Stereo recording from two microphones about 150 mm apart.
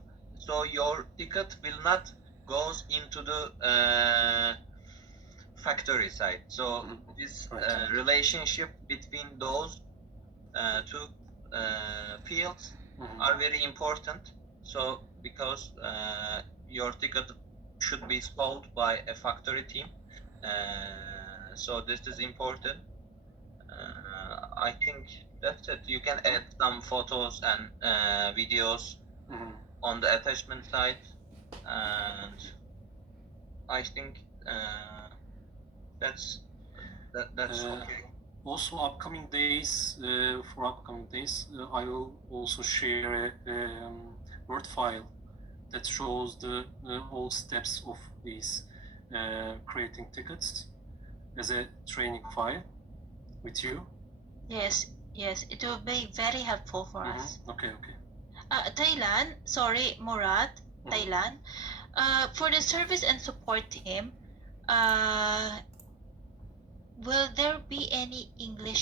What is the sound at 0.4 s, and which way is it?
A man's voice, 25° left (ahead or behind).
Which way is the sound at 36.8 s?
25° left (ahead or behind).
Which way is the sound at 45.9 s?
25° left (ahead or behind).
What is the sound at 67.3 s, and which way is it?
A woman's voice, 25° left (ahead or behind).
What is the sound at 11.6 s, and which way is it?
A man's voice, 25° left (ahead or behind).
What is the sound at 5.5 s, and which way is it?
A man's voice, 25° left (ahead or behind).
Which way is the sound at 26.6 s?
25° left (ahead or behind).